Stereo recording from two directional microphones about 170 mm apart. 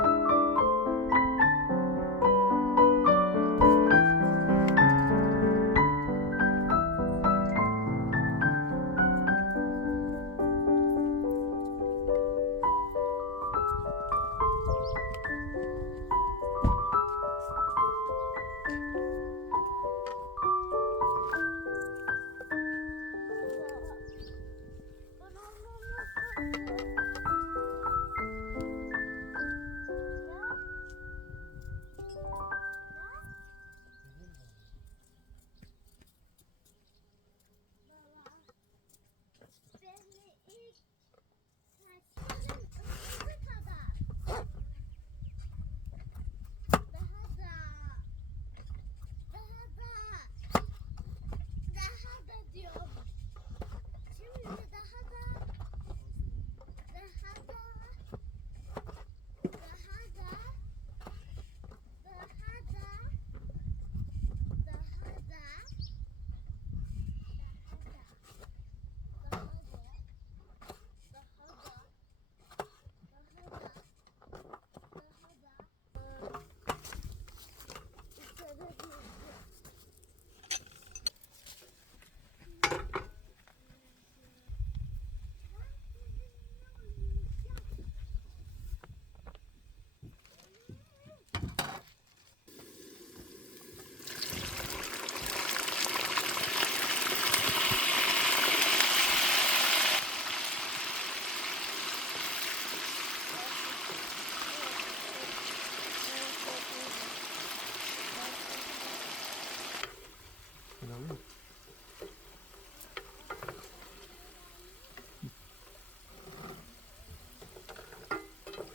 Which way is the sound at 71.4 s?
60° right (ahead or behind).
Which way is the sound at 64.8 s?
60° right (ahead or behind).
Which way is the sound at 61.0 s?
25° left (ahead or behind).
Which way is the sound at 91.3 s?
25° right (ahead or behind).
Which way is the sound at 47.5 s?
60° right (ahead or behind).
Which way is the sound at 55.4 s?
20° left (ahead or behind).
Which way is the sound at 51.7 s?
60° right (ahead or behind).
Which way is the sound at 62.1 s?
60° right (ahead or behind).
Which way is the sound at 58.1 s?
25° left (ahead or behind).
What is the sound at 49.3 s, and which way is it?
Child singing, 60° right (ahead or behind).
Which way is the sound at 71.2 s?
60° right (ahead or behind).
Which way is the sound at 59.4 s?
60° right (ahead or behind).